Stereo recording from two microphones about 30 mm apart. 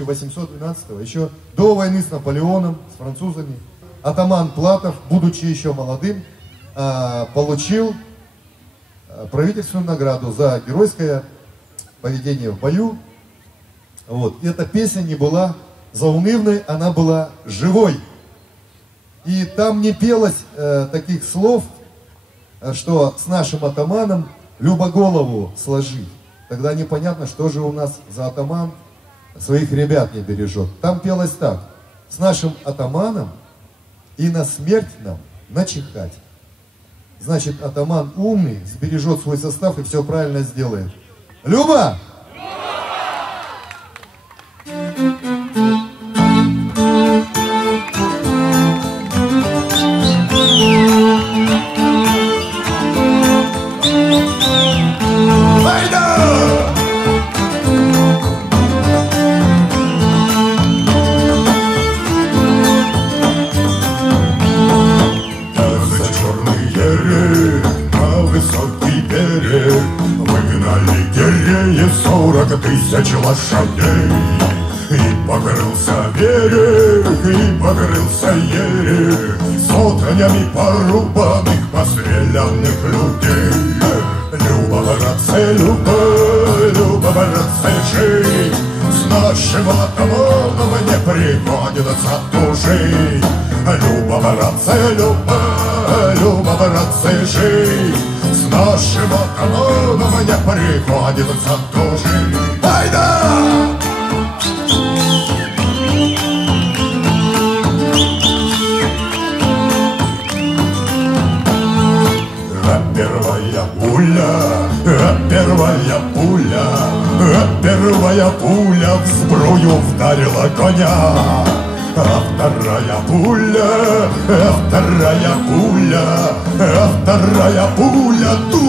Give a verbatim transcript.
восемьсот двенадцатого, еще до войны с Наполеоном, с французами, атаман Платов, будучи еще молодым, получил правительственную награду за геройское поведение в бою. Вот. Эта песня не была заунывной, она была живой. И там не пелось э, таких слов, что с нашим атаманом любо голову сложи. Тогда непонятно, что же у нас за атаман своих ребят не бережет. Там пелось так: с нашим атаманом и на смерть нам начихать. Значит, атаман умный, сбережет свой состав и все правильно сделает. Люба! Тысяч лошадей, и покрылся берег, и покрылся ерек сотнями порубанных, постреляных людей. Люба, братцы, Люба, Люба, братцы, жить, с нашим атаманом не приходится тужить. Люба, братцы, Люба, Люба, братцы, жить, с нашим атаманом не приходится тужить. Айда! А первая пуля, а первая пуля, а первая пуля в сбрую вдарила коня. А вторая пуля, а вторая пуля, а вторая пуля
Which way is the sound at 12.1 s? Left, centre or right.
Centre.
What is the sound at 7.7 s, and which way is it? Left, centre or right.
A man's voice, centre.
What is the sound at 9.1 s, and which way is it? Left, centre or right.
Speech, right.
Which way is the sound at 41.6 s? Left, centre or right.
Centre.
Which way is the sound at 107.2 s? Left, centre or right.
Centre.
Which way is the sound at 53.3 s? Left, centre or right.
Centre.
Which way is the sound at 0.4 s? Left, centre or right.
Centre.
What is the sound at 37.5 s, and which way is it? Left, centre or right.
A man's voice, centre.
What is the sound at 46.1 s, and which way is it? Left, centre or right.
Music, centre.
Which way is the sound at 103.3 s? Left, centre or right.
Centre.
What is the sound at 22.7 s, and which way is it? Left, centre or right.
A man's voice, centre.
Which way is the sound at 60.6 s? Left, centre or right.
Centre.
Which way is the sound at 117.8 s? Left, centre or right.
Centre.